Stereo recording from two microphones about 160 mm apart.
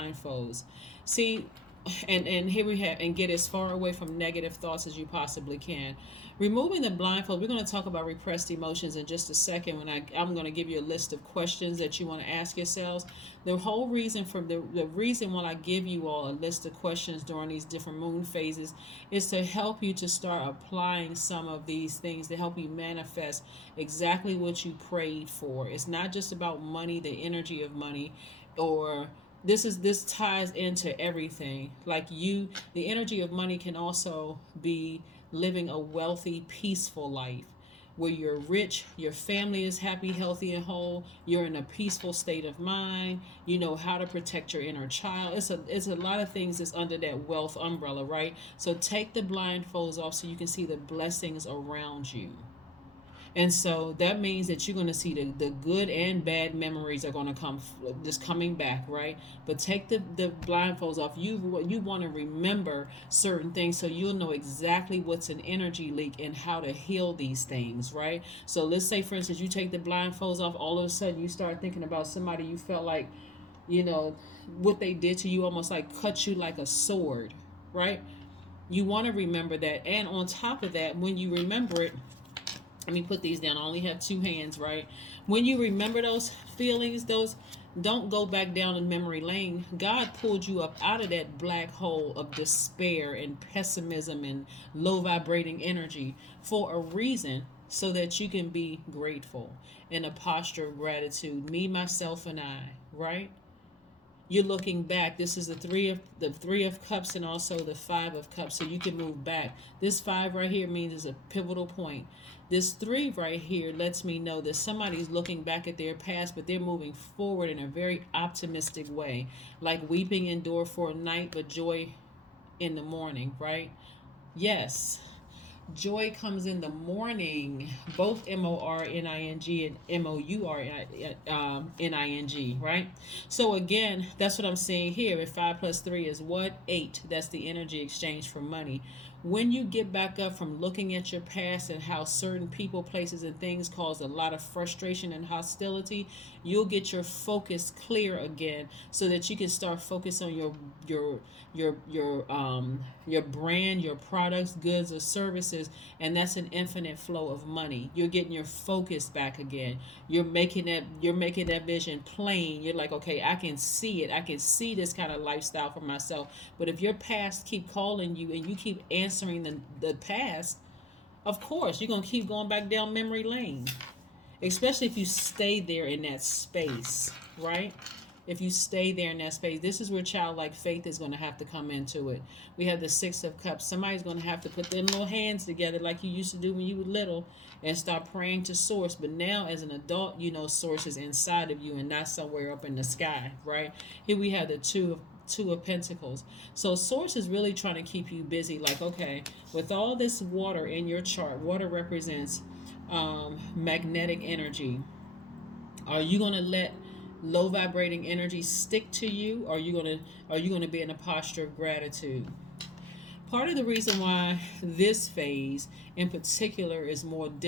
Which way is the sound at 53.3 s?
40° left (ahead or behind).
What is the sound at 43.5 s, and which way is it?
Speech, 40° left (ahead or behind).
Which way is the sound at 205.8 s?
45° left (ahead or behind).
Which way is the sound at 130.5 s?
45° left (ahead or behind).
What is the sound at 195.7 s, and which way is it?
Speech, 45° left (ahead or behind).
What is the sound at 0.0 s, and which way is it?
Speech, 45° left (ahead or behind).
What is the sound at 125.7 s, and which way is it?
A woman's voice, 45° left (ahead or behind).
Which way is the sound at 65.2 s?
40° left (ahead or behind).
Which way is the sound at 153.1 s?
45° left (ahead or behind).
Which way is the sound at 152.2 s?
40° left (ahead or behind).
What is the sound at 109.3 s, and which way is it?
A woman's voice, 40° left (ahead or behind).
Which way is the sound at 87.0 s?
45° left (ahead or behind).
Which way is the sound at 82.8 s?
40° left (ahead or behind).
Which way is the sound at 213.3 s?
45° left (ahead or behind).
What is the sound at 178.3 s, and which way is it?
Speech, 40° left (ahead or behind).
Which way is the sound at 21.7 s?
40° left (ahead or behind).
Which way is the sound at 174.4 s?
45° left (ahead or behind).